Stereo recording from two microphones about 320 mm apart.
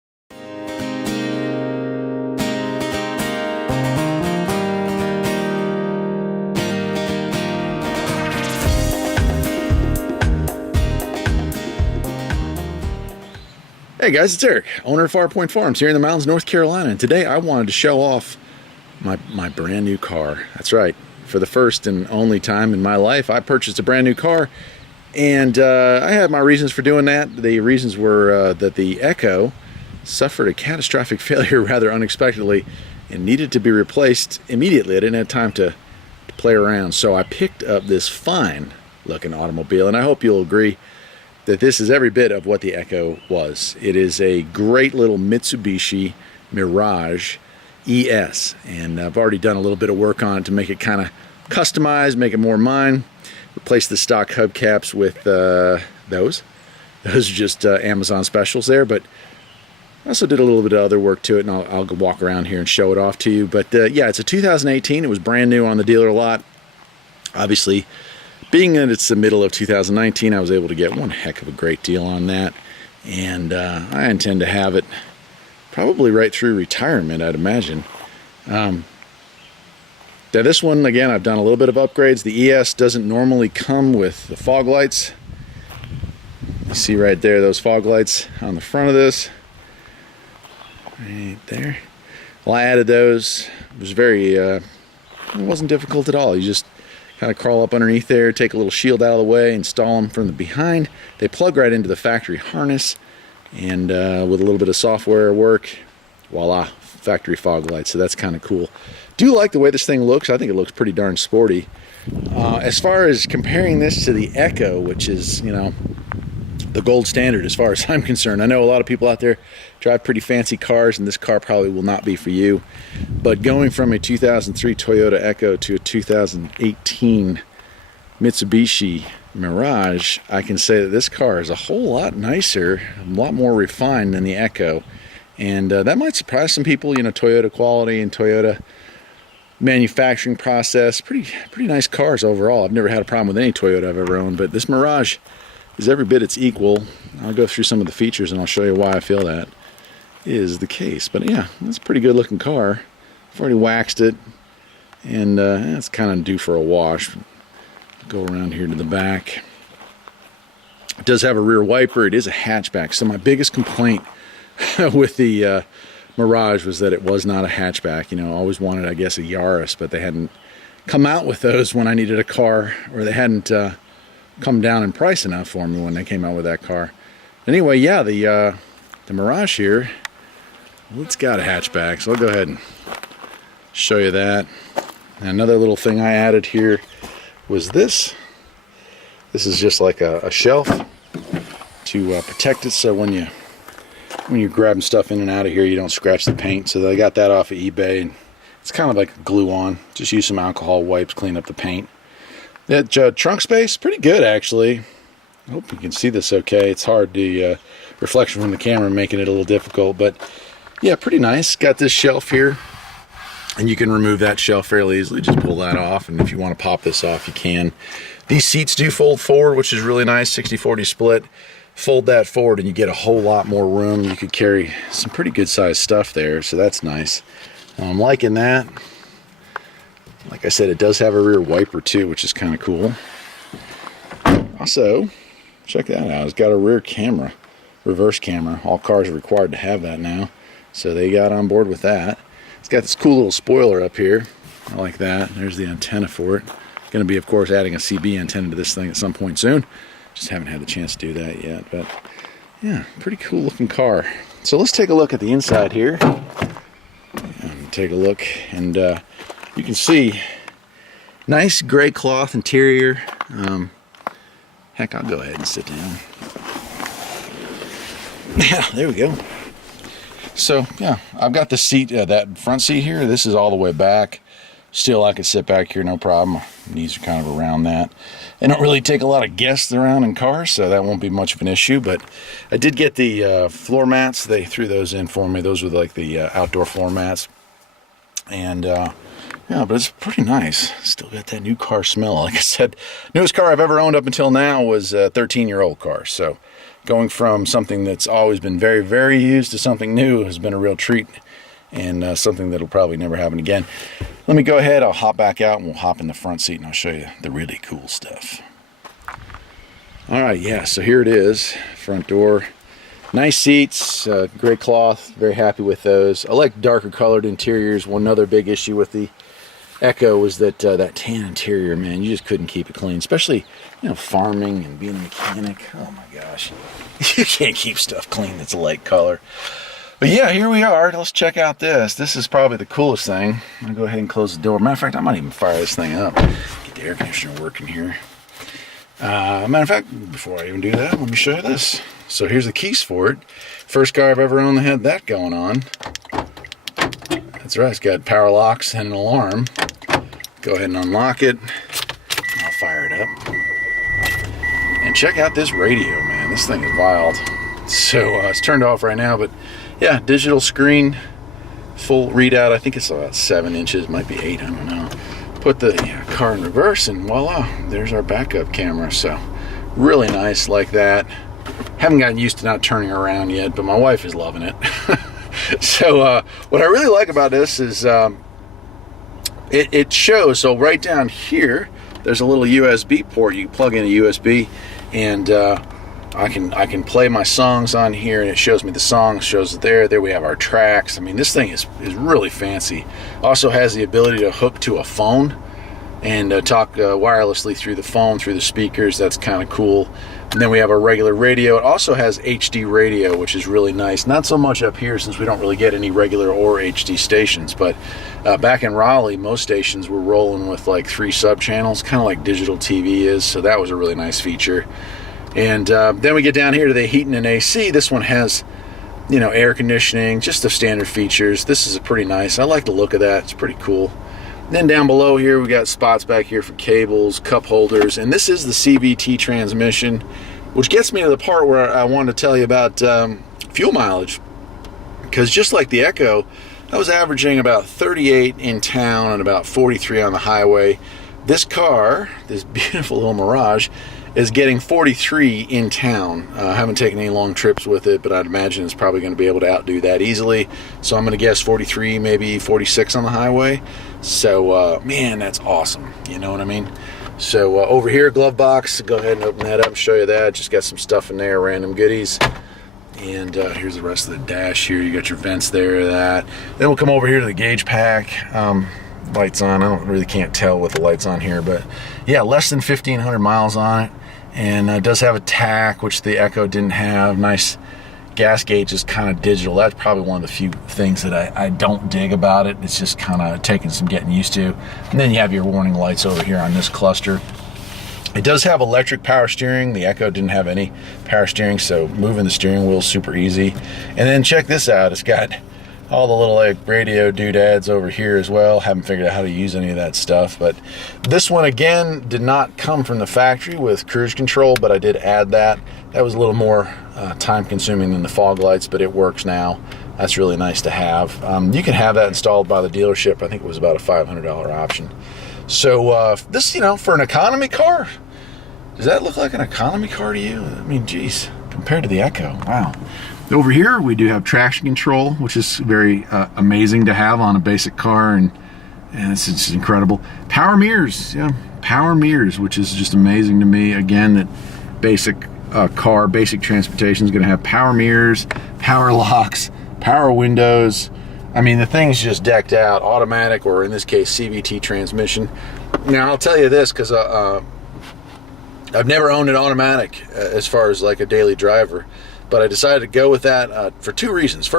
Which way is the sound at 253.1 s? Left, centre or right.
Right.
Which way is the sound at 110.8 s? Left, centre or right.
Right.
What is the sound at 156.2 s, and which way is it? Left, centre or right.
Speech, centre.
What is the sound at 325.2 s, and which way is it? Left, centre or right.
Speech, centre.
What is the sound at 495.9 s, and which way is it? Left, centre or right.
Speech, right.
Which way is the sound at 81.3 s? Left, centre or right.
Right.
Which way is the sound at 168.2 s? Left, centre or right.
Right.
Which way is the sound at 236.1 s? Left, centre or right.
Centre.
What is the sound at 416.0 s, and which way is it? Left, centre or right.
Speech, centre.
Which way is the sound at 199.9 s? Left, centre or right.
Centre.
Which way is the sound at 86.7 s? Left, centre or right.
Centre.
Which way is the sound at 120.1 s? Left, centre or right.
Centre.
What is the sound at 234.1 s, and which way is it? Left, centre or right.
Door, centre.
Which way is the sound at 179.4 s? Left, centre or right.
Centre.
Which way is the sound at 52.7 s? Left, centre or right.
Centre.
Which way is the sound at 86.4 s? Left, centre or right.
Centre.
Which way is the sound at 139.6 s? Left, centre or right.
Centre.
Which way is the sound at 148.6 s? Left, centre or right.
Right.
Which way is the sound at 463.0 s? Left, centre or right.
Centre.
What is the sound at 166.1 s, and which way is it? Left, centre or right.
Speech, right.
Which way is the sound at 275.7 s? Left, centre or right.
Right.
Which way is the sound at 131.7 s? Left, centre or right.
Right.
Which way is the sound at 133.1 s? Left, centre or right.
Right.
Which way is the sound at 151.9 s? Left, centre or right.
Right.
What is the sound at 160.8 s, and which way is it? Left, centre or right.
Speech, centre.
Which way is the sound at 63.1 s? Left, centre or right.
Centre.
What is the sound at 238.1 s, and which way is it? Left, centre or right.
Speech, centre.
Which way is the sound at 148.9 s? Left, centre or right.
Centre.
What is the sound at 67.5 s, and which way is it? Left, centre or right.
Speech, centre.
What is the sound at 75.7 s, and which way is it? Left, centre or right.
Speech, right.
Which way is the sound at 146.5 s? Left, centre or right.
Right.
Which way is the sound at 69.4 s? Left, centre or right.
Centre.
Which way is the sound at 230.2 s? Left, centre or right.
Centre.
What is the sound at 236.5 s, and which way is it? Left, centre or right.
Speech, right.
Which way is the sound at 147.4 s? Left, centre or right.
Centre.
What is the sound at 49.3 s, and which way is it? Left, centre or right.
Speech, centre.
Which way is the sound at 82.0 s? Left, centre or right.
Centre.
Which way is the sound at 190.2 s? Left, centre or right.
Centre.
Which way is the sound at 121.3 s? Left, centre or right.
Right.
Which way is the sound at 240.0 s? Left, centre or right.
Centre.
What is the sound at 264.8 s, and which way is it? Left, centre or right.
Speech, centre.